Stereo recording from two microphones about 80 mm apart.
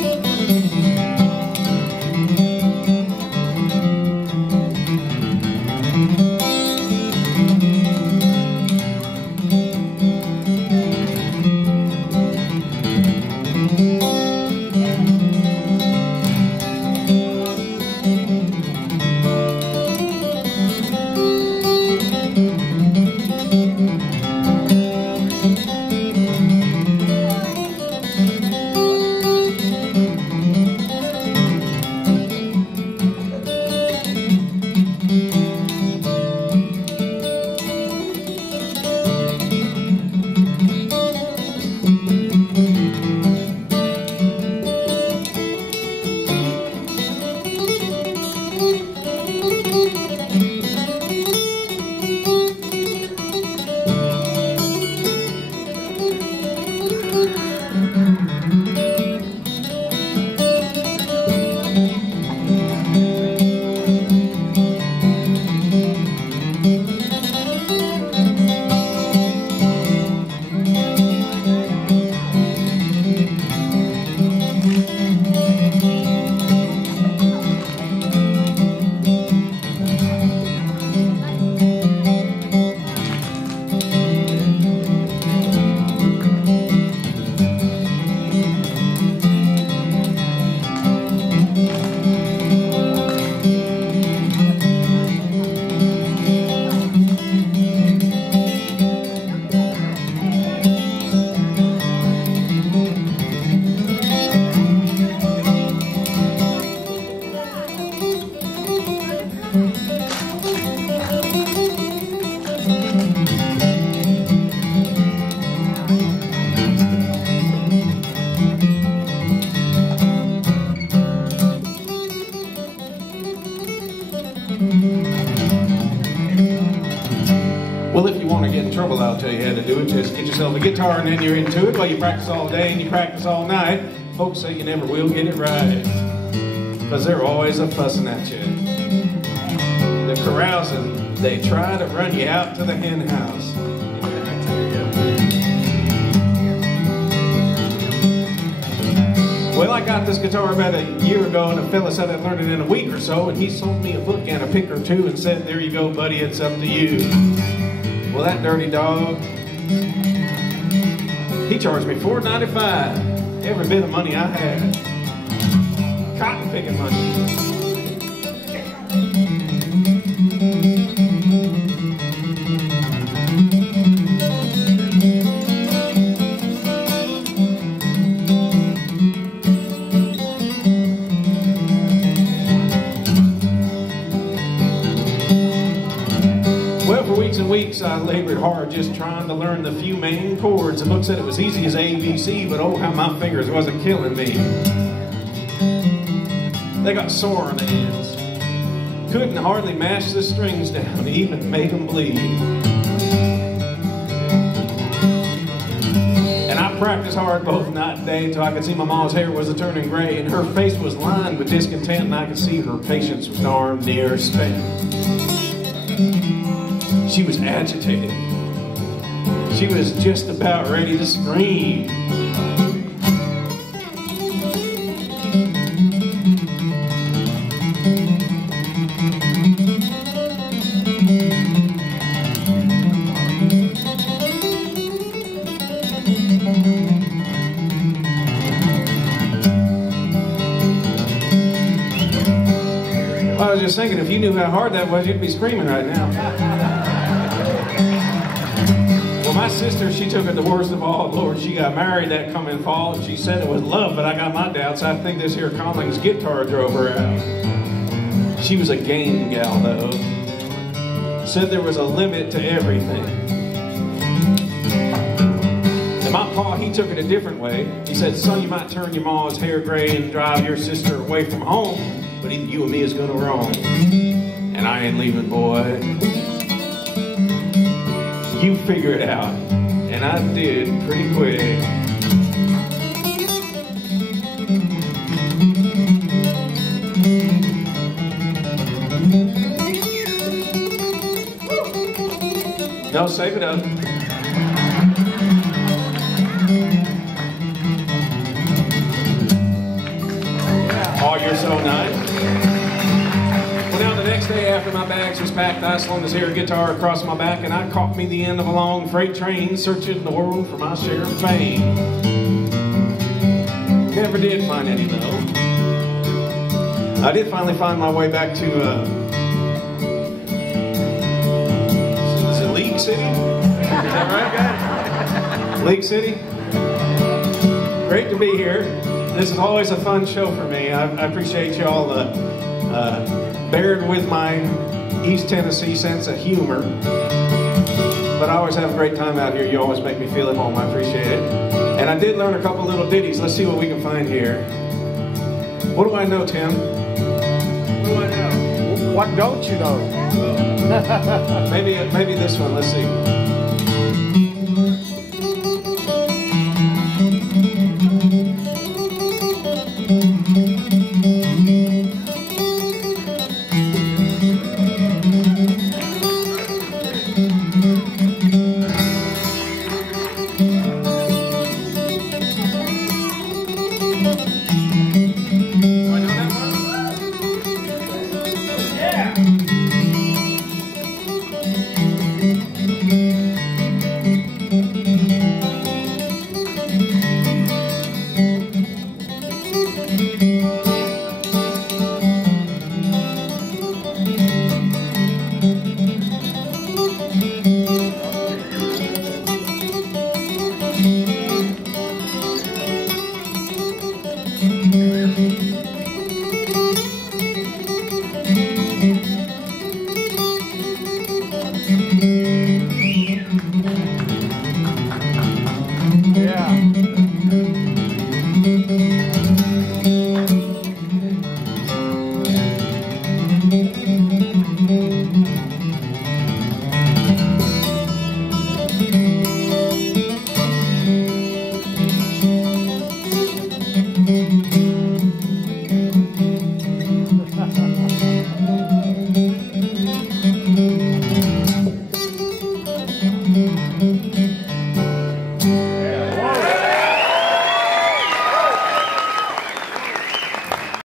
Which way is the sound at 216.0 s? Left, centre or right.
Left.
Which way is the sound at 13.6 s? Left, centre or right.
Left.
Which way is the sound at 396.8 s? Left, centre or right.
Left.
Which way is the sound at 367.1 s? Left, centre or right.
Centre.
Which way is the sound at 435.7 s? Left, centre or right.
Left.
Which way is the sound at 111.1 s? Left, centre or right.
Centre.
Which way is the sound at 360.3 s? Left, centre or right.
Centre.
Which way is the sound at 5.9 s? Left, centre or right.
Left.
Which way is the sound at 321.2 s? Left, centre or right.
Left.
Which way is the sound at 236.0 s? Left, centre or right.
Left.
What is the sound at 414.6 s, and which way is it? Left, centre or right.
Music, left.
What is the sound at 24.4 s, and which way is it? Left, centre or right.
Music, left.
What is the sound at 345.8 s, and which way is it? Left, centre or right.
Speech, left.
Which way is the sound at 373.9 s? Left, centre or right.
Left.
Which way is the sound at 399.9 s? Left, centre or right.
Centre.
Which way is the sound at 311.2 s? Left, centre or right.
Left.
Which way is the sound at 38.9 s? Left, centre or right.
Left.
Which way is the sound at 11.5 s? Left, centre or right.
Left.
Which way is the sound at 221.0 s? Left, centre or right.
Left.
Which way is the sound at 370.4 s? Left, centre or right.
Centre.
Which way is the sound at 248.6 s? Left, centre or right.
Centre.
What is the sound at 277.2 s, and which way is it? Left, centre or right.
Music, left.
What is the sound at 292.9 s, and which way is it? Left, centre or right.
Speech, left.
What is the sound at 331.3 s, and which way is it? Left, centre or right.
A man's voice, left.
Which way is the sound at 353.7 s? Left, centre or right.
Left.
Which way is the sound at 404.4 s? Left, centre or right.
Left.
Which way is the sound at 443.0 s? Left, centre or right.
Left.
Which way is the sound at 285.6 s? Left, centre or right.
Left.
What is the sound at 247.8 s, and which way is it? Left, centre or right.
Music, centre.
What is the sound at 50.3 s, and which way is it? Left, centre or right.
Music, left.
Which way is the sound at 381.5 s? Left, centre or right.
Left.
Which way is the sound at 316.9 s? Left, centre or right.
Centre.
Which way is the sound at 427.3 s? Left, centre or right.
Centre.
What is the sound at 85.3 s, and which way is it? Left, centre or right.
Music, left.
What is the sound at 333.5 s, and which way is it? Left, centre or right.
Speech, left.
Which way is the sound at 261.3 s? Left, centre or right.
Centre.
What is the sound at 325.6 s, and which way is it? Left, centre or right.
A man's voice, centre.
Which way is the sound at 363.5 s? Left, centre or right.
Centre.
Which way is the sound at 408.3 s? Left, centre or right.
Centre.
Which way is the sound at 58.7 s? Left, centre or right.
Left.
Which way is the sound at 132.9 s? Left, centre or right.
Left.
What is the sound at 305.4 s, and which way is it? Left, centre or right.
A man's voice, left.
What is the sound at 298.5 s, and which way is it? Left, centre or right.
Music, left.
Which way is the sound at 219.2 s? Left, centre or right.
Centre.